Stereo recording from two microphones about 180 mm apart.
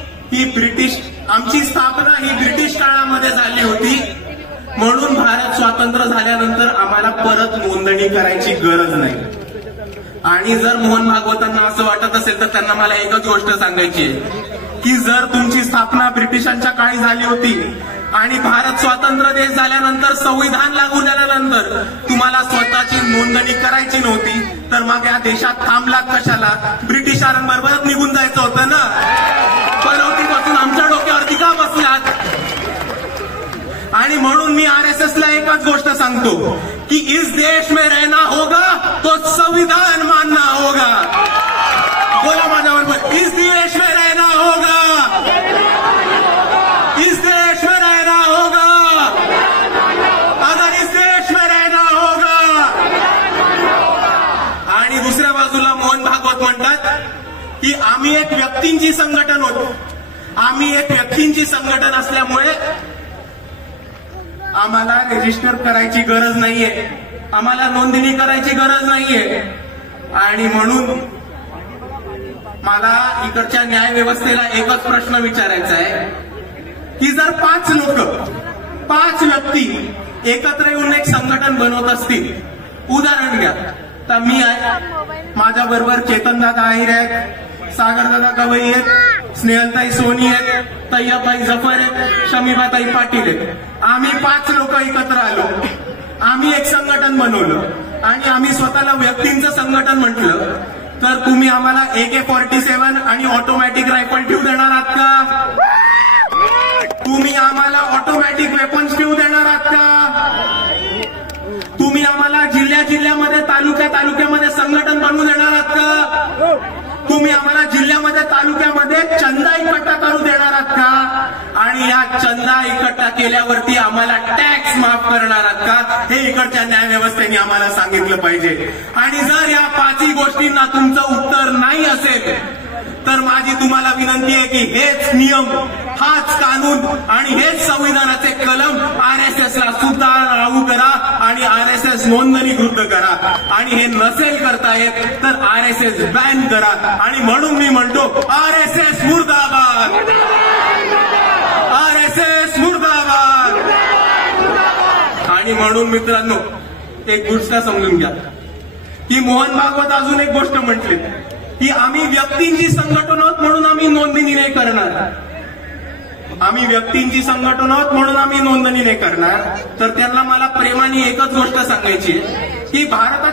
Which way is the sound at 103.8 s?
30° left (ahead or behind).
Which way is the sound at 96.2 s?
30° left (ahead or behind).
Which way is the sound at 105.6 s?
70° right (ahead or behind).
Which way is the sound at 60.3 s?
40° left (ahead or behind).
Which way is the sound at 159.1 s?
40° left (ahead or behind).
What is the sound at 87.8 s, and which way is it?
A man's voice, 30° left (ahead or behind).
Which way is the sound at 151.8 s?
35° left (ahead or behind).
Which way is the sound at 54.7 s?
40° left (ahead or behind).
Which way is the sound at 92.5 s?
30° left (ahead or behind).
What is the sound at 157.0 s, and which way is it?
A man's voice, 35° left (ahead or behind).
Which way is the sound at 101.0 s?
30° left (ahead or behind).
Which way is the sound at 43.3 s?
35° left (ahead or behind).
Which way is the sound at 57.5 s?
40° left (ahead or behind).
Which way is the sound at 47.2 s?
40° left (ahead or behind).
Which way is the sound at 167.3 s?
35° left (ahead or behind).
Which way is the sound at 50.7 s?
40° left (ahead or behind).